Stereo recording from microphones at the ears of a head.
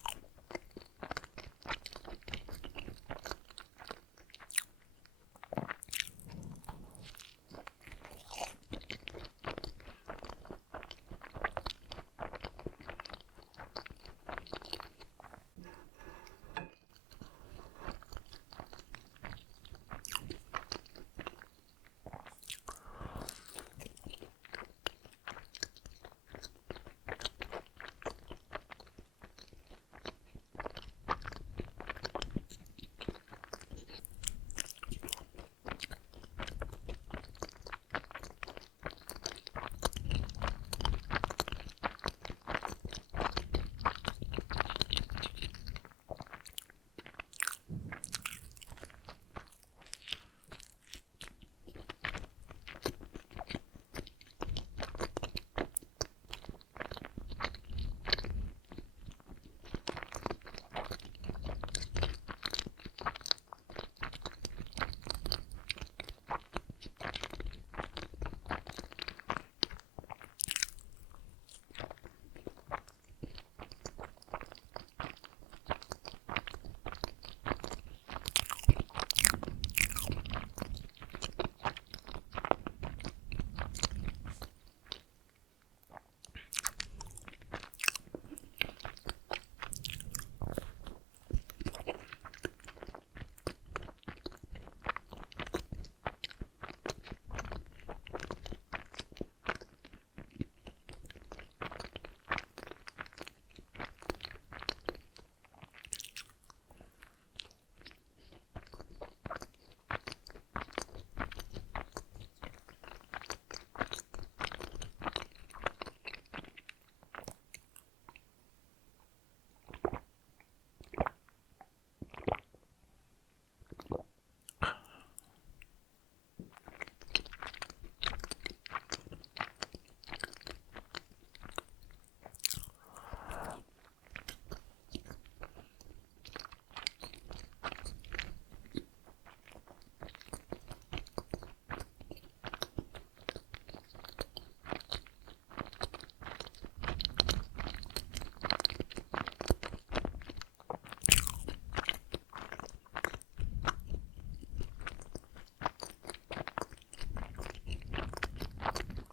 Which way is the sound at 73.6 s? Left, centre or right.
Right.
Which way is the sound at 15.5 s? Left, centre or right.
Right.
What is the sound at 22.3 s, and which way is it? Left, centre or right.
Biting, centre.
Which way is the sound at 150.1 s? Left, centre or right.
Left.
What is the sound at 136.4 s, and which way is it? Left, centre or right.
Crunch, right.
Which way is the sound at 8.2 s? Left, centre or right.
Centre.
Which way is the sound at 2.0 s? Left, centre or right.
Right.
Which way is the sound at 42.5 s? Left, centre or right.
Left.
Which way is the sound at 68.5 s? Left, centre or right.
Left.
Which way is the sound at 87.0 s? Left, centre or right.
Centre.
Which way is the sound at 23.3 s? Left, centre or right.
Left.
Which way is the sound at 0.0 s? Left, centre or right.
Left.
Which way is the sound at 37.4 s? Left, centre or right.
Left.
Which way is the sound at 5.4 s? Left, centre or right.
Left.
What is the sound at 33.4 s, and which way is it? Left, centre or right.
Chewing, left.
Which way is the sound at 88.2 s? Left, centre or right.
Right.